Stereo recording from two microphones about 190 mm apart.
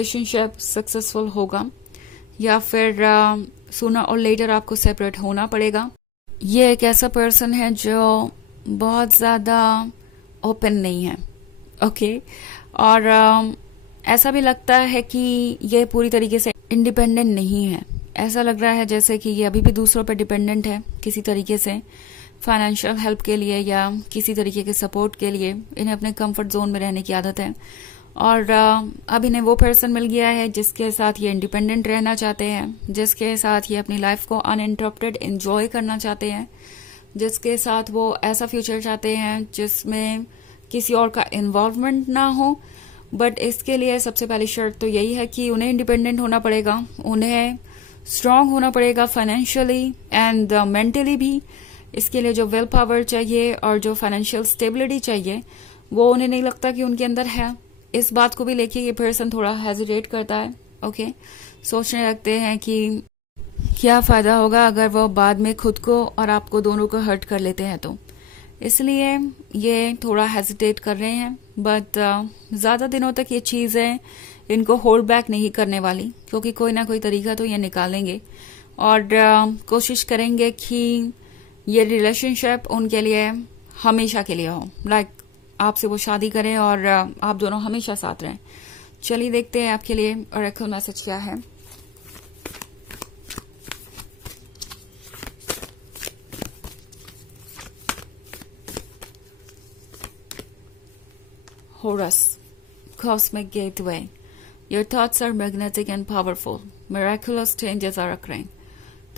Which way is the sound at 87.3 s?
30° left (ahead or behind).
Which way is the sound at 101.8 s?
35° left (ahead or behind).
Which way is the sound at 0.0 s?
25° left (ahead or behind).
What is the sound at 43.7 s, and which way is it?
A woman's voice, 35° left (ahead or behind).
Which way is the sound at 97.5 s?
5° left (ahead or behind).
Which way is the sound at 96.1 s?
20° left (ahead or behind).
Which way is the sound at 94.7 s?
10° left (ahead or behind).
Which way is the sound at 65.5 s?
50° left (ahead or behind).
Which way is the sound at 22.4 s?
50° left (ahead or behind).